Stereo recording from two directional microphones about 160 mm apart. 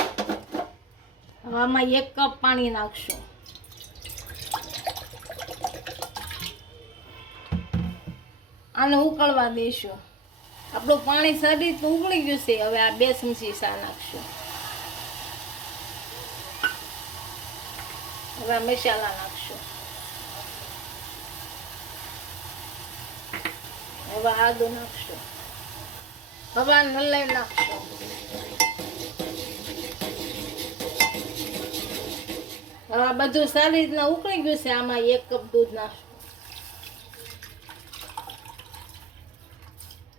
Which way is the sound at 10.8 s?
55° left (ahead or behind).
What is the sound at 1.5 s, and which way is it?
Speech, 55° left (ahead or behind).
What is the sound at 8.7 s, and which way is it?
A woman's voice, 60° left (ahead or behind).